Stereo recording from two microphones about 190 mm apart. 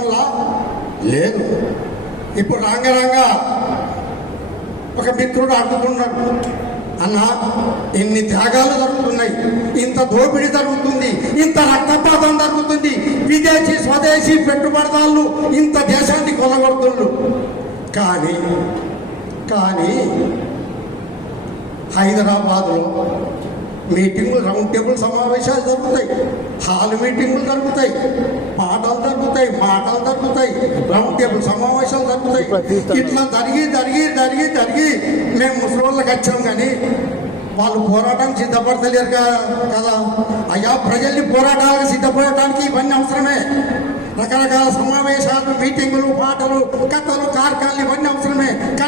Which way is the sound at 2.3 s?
55° left (ahead or behind).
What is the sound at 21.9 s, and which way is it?
A man's voice, 55° left (ahead or behind).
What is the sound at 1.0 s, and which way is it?
A man's voice, 55° left (ahead or behind).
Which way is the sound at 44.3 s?
55° left (ahead or behind).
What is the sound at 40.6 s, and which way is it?
A man's voice, 55° left (ahead or behind).